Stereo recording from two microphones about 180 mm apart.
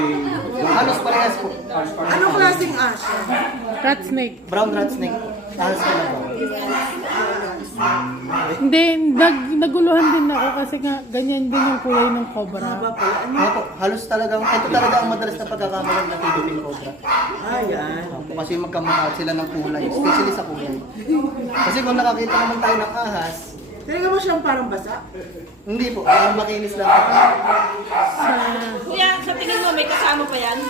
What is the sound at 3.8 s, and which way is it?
A man's voice, 15° right (ahead or behind).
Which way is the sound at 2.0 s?
70° right (ahead or behind).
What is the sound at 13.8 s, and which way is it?
A man's voice, 15° right (ahead or behind).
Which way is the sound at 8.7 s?
10° left (ahead or behind).